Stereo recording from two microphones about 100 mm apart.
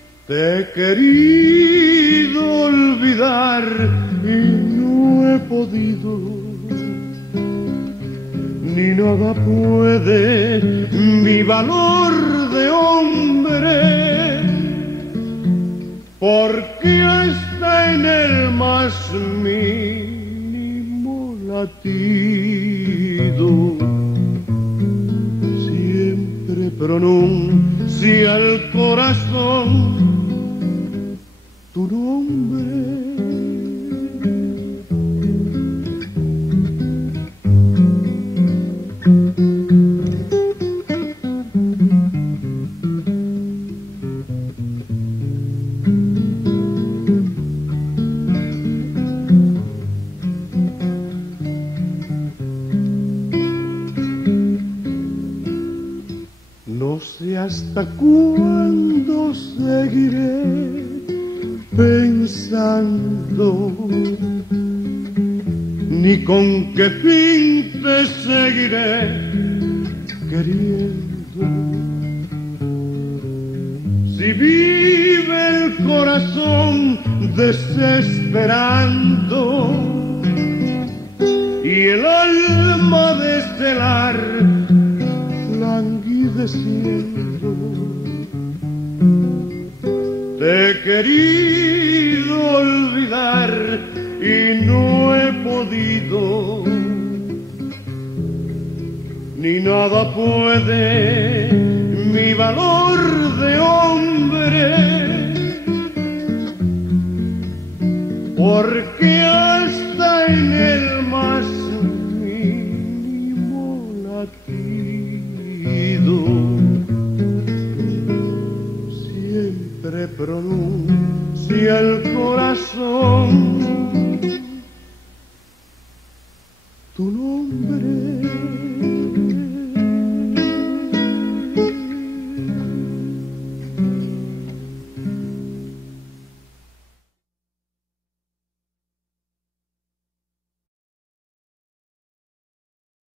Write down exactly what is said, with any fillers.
Te he querido olvidar y no he podido, ni nada puede mi valor de hombre, porque hasta en el más mínimo latido siempre pronuncia el corazón tu nombre. No sé hasta cuándo seguiré pensando, ni con qué fin te seguiré queriendo. Si vive el corazón desesperando y el alma desvelar languideciendo, te he querido olvidar y no he podido, ni nada puede mi valor de hombre, porque hasta en el más mínimo latido siempre pronuncia el corazón tu nombre.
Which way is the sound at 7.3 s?
40° left (ahead or behind).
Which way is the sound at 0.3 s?
40° left (ahead or behind).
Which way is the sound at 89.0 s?
30° left (ahead or behind).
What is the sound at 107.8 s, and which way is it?
Music, 30° left (ahead or behind).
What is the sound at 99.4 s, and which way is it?
Music, 35° left (ahead or behind).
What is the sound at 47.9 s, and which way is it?
Music, 35° left (ahead or behind).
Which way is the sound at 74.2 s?
35° left (ahead or behind).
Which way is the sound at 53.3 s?
30° left (ahead or behind).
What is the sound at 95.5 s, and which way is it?
Music, 30° left (ahead or behind).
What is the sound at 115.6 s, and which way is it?
Music, 30° left (ahead or behind).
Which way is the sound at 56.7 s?
35° left (ahead or behind).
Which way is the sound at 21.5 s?
35° left (ahead or behind).